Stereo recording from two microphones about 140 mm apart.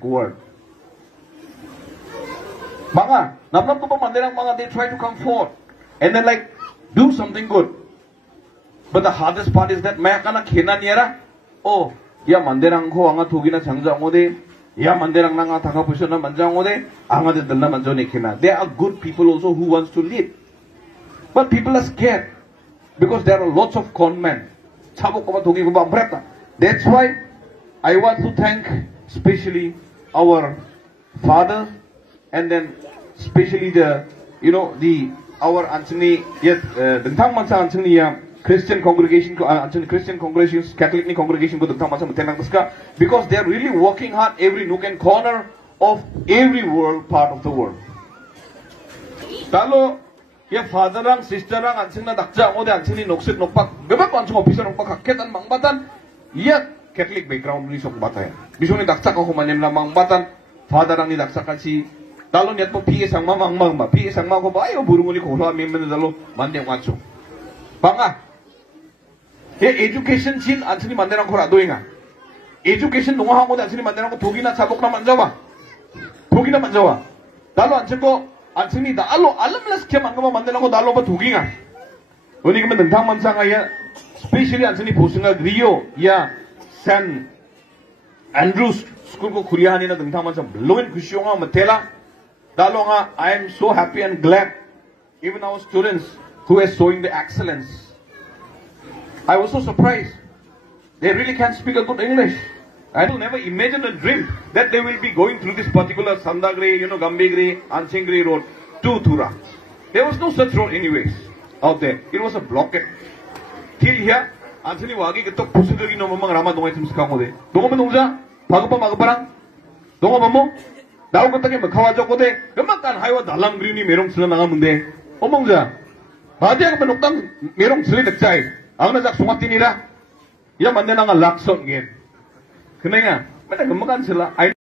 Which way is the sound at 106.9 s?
Centre (ahead or behind).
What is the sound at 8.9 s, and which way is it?
Speech, centre (ahead or behind).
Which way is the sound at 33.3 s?
5° right (ahead or behind).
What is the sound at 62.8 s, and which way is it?
A man's voice, centre (ahead or behind).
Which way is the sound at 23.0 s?
Centre (ahead or behind).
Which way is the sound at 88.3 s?
Centre (ahead or behind).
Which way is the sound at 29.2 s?
Centre (ahead or behind).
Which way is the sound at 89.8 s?
Centre (ahead or behind).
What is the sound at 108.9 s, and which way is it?
A man's voice, centre (ahead or behind).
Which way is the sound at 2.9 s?
Centre (ahead or behind).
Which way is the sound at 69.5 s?
Centre (ahead or behind).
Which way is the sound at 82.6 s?
Centre (ahead or behind).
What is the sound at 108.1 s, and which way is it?
A man's voice, 15° left (ahead or behind).